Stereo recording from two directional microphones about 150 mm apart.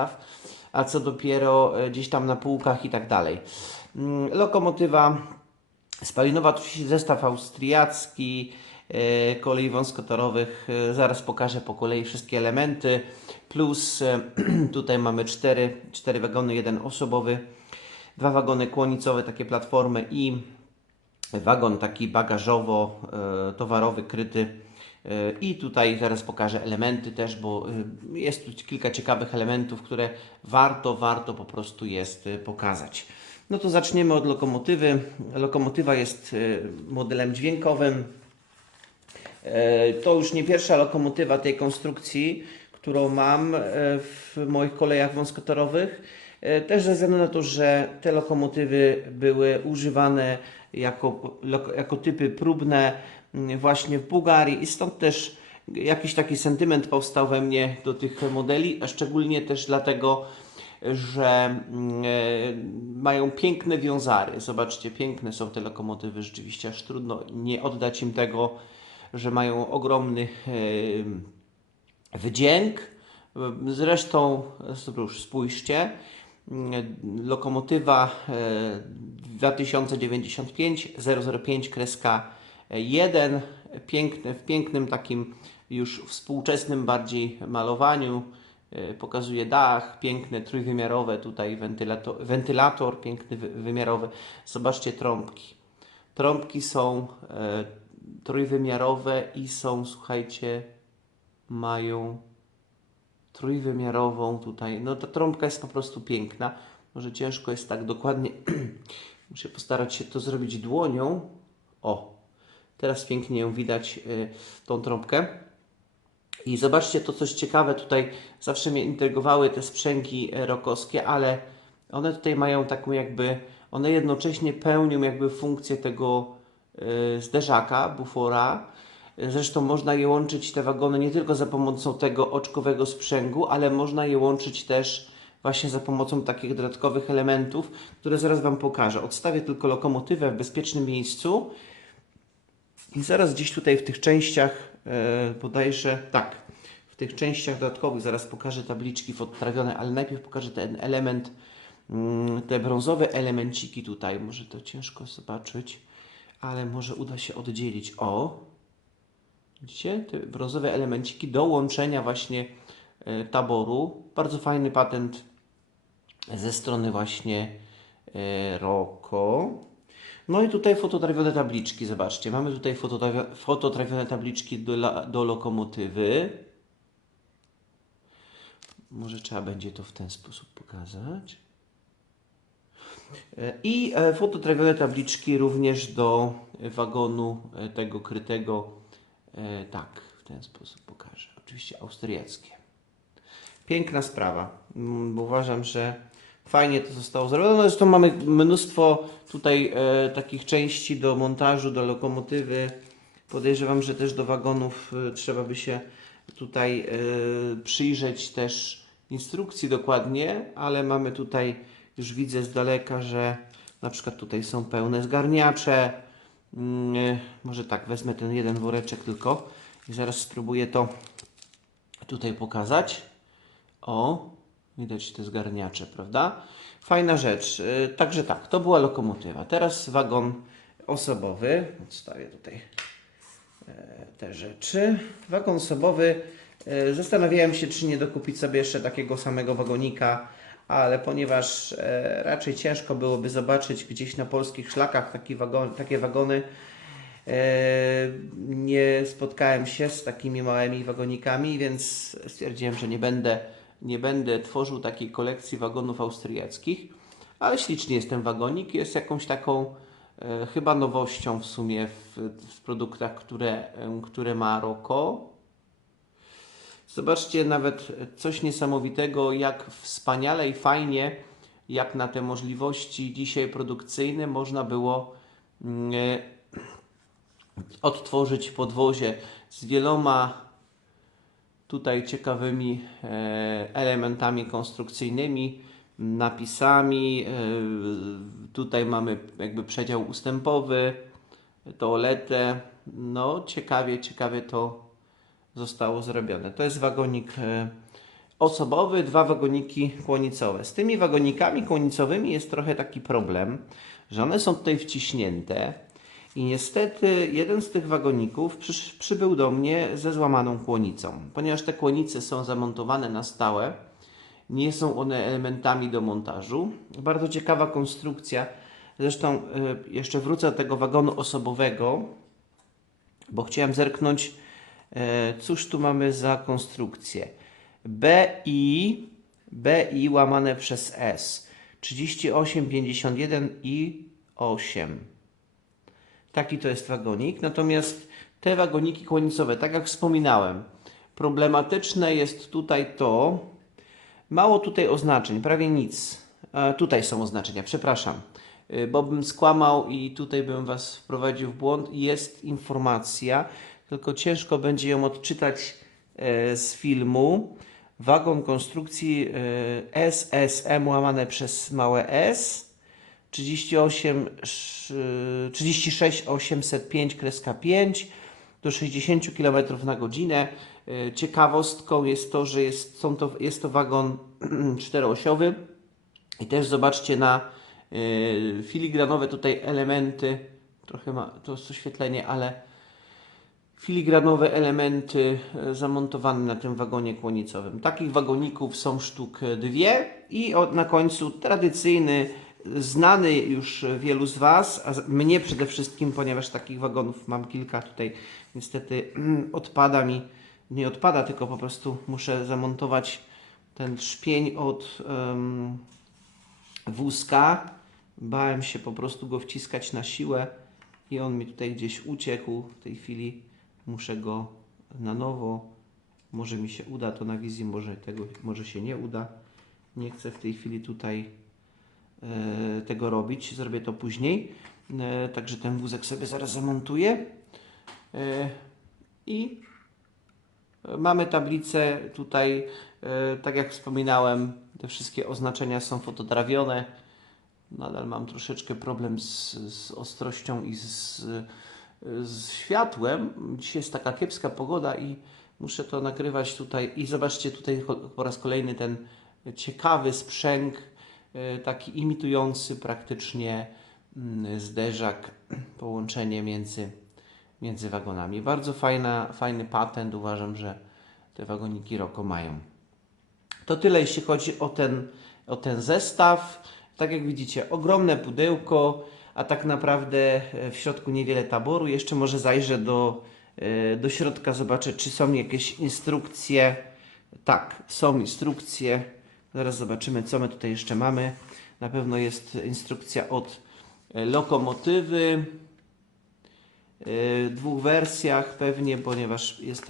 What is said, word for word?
a co dopiero gdzieś tam na półkach i tak dalej. Lokomotywa spalinowa, oczywiście zestaw austriacki, kolei wąskotorowych, zaraz pokażę po kolei wszystkie elementy, plus tutaj mamy cztery, cztery wagony, jeden osobowy, dwa wagony kłonicowe, takie platformy i wagon taki bagażowo-towarowy, kryty. I tutaj zaraz pokażę elementy też, bo jest tu kilka ciekawych elementów, które warto, warto po prostu jest pokazać. No to zaczniemy od lokomotywy. Lokomotywa jest modelem dźwiękowym. To już nie pierwsza lokomotywa tej konstrukcji, którą mam w moich kolejach wąskotorowych. Też ze względu na to, że te lokomotywy były używane jako, jako typy próbne właśnie w Bułgarii i stąd też jakiś taki sentyment powstał we mnie do tych modeli, a szczególnie też dlatego, że mają piękne wiązary. Zobaczcie, piękne są te lokomotywy, rzeczywiście aż trudno nie oddać im tego, że mają ogromny wydźwięk. Zresztą, już spójrzcie, lokomotywa dwa tysiące dziewięćdziesiąt pięć zero zero pięć jeden, piękny, w pięknym takim już współczesnym bardziej malowaniu. Pokazuje dach, piękne, trójwymiarowe, tutaj wentylator, wentylator piękny, wymiarowy. Zobaczcie trąbki. Trąbki są e, trójwymiarowe i są, słuchajcie, mają trójwymiarową tutaj. No ta trąbka jest po prostu piękna. Może ciężko jest tak dokładnie. Muszę postarać się to zrobić dłonią. O, teraz pięknie ją widać, e, tą trąbkę. I zobaczcie, to coś ciekawe, tutaj zawsze mnie intrygowały te sprzęgi rockowskie, ale one tutaj mają taką jakby, one jednocześnie pełnią jakby funkcję tego y, zderzaka, bufora. Zresztą można je łączyć, te wagony, nie tylko za pomocą tego oczkowego sprzęgu, ale można je łączyć też właśnie za pomocą takich dodatkowych elementów, które zaraz Wam pokażę. Odstawię tylko lokomotywę w bezpiecznym miejscu i zaraz gdzieś tutaj w tych częściach bodajże, tak, w tych częściach dodatkowych zaraz pokażę tabliczki podtrawione, ale najpierw pokażę ten element, te brązowe elemenciki tutaj, może to ciężko zobaczyć, ale może uda się oddzielić. O, widzicie, te brązowe elemenciki do łączenia właśnie taboru. Bardzo fajny patent ze strony właśnie Rocco. No i tutaj fototrawione tabliczki, zobaczcie, mamy tutaj fototrawione tabliczki do, do lokomotywy. Może trzeba będzie to w ten sposób pokazać. I fototrawione tabliczki również do wagonu tego krytego, tak, w ten sposób pokażę, oczywiście austriackie. Piękna sprawa, bo uważam, że fajnie to zostało zrobione. No zresztą mamy mnóstwo tutaj e, takich części do montażu, do lokomotywy. Podejrzewam, że też do wagonów e, trzeba by się tutaj e, przyjrzeć też instrukcji dokładnie, ale mamy tutaj, już widzę z daleka, że na przykład tutaj są pełne zgarniacze. Mm, może tak, wezmę ten jeden woreczek tylko i zaraz spróbuję to tutaj pokazać. O, widać te zgarniacze, prawda? Fajna rzecz. Także tak, to była lokomotywa. Teraz wagon osobowy. Odstawię tutaj te rzeczy. Wagon osobowy. Zastanawiałem się, czy nie dokupić sobie jeszcze takiego samego wagonika, ale ponieważ raczej ciężko byłoby zobaczyć gdzieś na polskich szlakach taki wagon, takie wagony, Nie spotkałem się z takimi małymi wagonikami, więc stwierdziłem, że nie będę, nie będę tworzył takiej kolekcji wagonów austriackich, ale śliczny jest ten wagonik, jest jakąś taką e, chyba nowością w sumie w, w produktach, które, które ma Rocco. Zobaczcie, nawet coś niesamowitego, jak wspaniale i fajnie, jak na te możliwości dzisiaj produkcyjne można było e, odtworzyć podwozie z wieloma tutaj ciekawymi elementami konstrukcyjnymi, napisami. Tutaj mamy jakby przedział ustępowy, toaletę. No ciekawie, ciekawie to zostało zrobione. To jest wagonik osobowy, dwa wagoniki kłonicowe. Z tymi wagonikami kłonicowymi jest trochę taki problem, że one są tutaj wciśnięte. I niestety jeden z tych wagoników przy, przybył do mnie ze złamaną kłonicą. Ponieważ te kłonice są zamontowane na stałe, nie są one elementami do montażu. Bardzo ciekawa konstrukcja. Zresztą y, jeszcze wrócę do tego wagonu osobowego, bo chciałem zerknąć, y, cóż tu mamy za konstrukcję. B I, B I łamane przez S. trzydzieści osiem pięćdziesiąt jeden i osiem. Taki to jest wagonik, natomiast te wagoniki kłonicowe, tak jak wspominałem, problematyczne jest tutaj to, mało tutaj oznaczeń, prawie nic. E, tutaj są oznaczenia, przepraszam, e, bo bym skłamał i tutaj bym Was wprowadził w błąd. Jest informacja, tylko ciężko będzie ją odczytać e, z filmu. Wagon konstrukcji e, S S M łamane przez małe s. trzydzieści osiem, trzydzieści sześć osiemset pięć pięć do sześćdziesiąt kilometrów na godzinę. Ciekawostką jest to, że jest, są to, jest to wagon czteroosiowy i też zobaczcie na y, filigranowe tutaj elementy, trochę ma to jest oświetlenie, ale filigranowe elementy zamontowane na tym wagonie kłonicowym. Takich wagoników są sztuk dwie i od, na końcu tradycyjny, znany już wielu z Was, a mnie przede wszystkim, ponieważ takich wagonów mam kilka tutaj, niestety odpada mi, nie odpada, tylko po prostu muszę zamontować ten trzpień od um, wózka. Bałem się po prostu go wciskać na siłę i on mi tutaj gdzieś uciekł. W tej chwili muszę go na nowo, może mi się uda to na wizji, może, tego, może się nie uda. Nie chcę w tej chwili tutaj tego robić, zrobię to później, także ten wózek sobie zaraz zamontuję i mamy tablicę tutaj, tak jak wspominałem, te wszystkie oznaczenia są fototrawione. Nadal mam troszeczkę problem z, z ostrością i z, z światłem. Dzisiaj jest taka kiepska pogoda i muszę to nagrywać tutaj i zobaczcie tutaj po raz kolejny ten ciekawy sprzęg, taki imitujący praktycznie zderzak, połączenie między, między wagonami. Bardzo fajna, fajny patent, uważam, że te wagoniki Rocco mają. To tyle, jeśli chodzi o ten, o ten zestaw. Tak jak widzicie, ogromne pudełko, a tak naprawdę w środku niewiele taboru. Jeszcze może zajrzę do, do środka, zobaczę, czy są jakieś instrukcje. Tak, są instrukcje. Zaraz zobaczymy, co my tutaj jeszcze mamy. Na pewno jest instrukcja od lokomotywy. W dwóch wersjach pewnie, ponieważ jest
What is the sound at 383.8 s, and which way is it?
A man's voice, 35° left (ahead or behind).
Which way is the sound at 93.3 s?
40° left (ahead or behind).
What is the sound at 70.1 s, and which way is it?
Mantra, 45° left (ahead or behind).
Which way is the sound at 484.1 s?
35° left (ahead or behind).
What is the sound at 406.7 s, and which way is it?
Speech, 50° left (ahead or behind).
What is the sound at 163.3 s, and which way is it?
A man's voice, 40° left (ahead or behind).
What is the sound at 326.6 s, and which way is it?
Speech, 60° left (ahead or behind).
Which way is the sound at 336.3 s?
65° left (ahead or behind).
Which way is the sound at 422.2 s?
45° left (ahead or behind).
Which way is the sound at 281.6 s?
35° left (ahead or behind).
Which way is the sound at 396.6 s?
45° left (ahead or behind).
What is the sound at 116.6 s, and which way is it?
Speech, 35° left (ahead or behind).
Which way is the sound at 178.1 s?
40° left (ahead or behind).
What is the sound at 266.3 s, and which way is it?
Speech, 40° left (ahead or behind).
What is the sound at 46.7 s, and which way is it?
Speech, 70° left (ahead or behind).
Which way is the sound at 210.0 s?
40° left (ahead or behind).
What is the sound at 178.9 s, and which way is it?
A man's voice, 40° left (ahead or behind).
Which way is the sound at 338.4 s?
45° left (ahead or behind).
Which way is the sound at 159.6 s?
40° left (ahead or behind).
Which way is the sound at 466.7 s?
40° left (ahead or behind).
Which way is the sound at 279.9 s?
35° left (ahead or behind).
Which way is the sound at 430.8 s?
40° left (ahead or behind).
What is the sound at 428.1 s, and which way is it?
A woman's voice, 30° left (ahead or behind).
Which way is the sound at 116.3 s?
35° left (ahead or behind).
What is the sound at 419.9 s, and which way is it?
Speech, 40° left (ahead or behind).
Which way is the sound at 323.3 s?
45° left (ahead or behind).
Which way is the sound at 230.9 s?
75° left (ahead or behind).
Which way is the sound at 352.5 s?
50° left (ahead or behind).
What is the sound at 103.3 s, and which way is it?
Speech, 35° left (ahead or behind).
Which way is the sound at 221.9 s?
40° left (ahead or behind).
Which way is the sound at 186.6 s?
35° left (ahead or behind).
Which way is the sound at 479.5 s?
60° left (ahead or behind).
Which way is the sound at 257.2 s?
40° left (ahead or behind).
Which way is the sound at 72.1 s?
40° left (ahead or behind).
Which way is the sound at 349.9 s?
35° left (ahead or behind).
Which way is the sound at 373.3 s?
45° left (ahead or behind).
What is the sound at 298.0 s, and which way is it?
Speech, 35° left (ahead or behind).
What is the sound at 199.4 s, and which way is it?
Speech, 40° left (ahead or behind).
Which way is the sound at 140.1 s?
45° left (ahead or behind).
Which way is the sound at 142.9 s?
65° left (ahead or behind).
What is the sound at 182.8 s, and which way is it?
A man's voice, 45° left (ahead or behind).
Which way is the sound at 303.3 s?
45° left (ahead or behind).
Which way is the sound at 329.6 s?
60° left (ahead or behind).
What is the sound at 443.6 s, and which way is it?
Speech, 30° left (ahead or behind).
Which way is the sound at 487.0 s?
45° left (ahead or behind).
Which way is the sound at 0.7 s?
30° left (ahead or behind).